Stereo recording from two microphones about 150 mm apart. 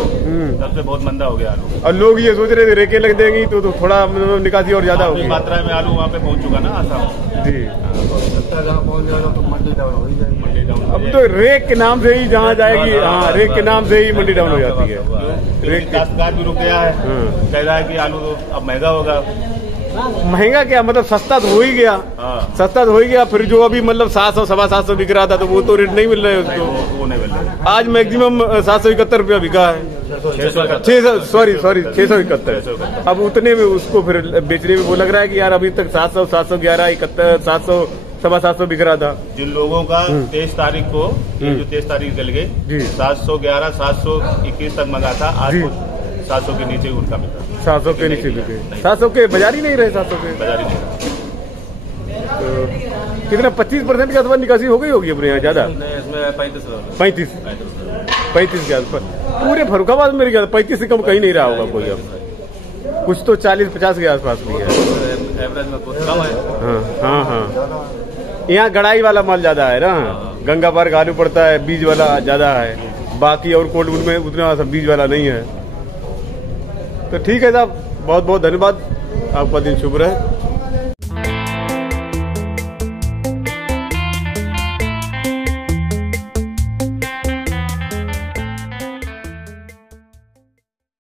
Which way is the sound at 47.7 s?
15° right (ahead or behind).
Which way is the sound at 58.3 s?
10° right (ahead or behind).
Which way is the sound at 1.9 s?
5° right (ahead or behind).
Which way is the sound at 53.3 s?
15° right (ahead or behind).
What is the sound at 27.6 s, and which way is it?
A man's voice, 5° left (ahead or behind).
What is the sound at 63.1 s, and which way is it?
A man's voice, 10° right (ahead or behind).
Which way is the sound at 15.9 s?
40° right (ahead or behind).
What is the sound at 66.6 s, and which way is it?
A man's voice, 15° right (ahead or behind).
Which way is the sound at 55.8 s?
15° left (ahead or behind).